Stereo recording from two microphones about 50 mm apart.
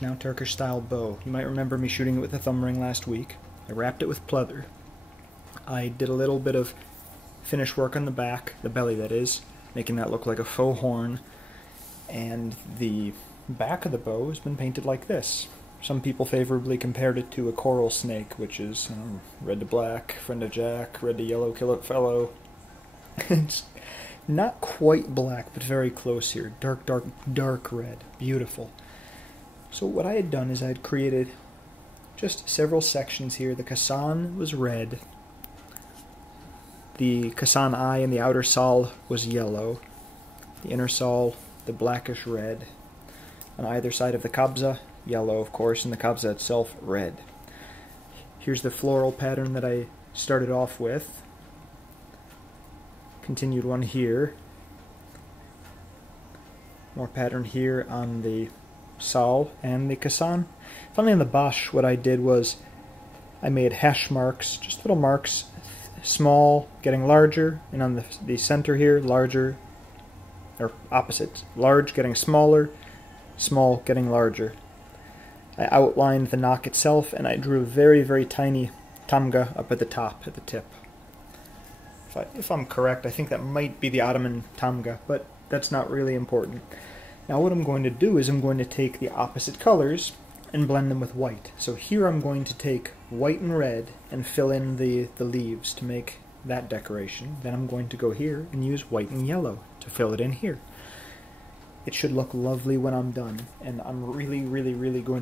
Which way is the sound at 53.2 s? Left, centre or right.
Left.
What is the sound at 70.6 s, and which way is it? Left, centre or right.
Speech, left.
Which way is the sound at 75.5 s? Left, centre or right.
Left.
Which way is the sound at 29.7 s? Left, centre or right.
Left.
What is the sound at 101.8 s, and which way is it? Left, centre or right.
Speech, left.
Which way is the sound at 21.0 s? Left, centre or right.
Left.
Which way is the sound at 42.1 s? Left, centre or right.
Left.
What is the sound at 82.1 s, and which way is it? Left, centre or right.
Speech, left.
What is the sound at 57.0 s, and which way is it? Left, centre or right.
Speech, left.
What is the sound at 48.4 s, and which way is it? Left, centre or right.
Speech, left.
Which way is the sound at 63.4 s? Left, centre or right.
Left.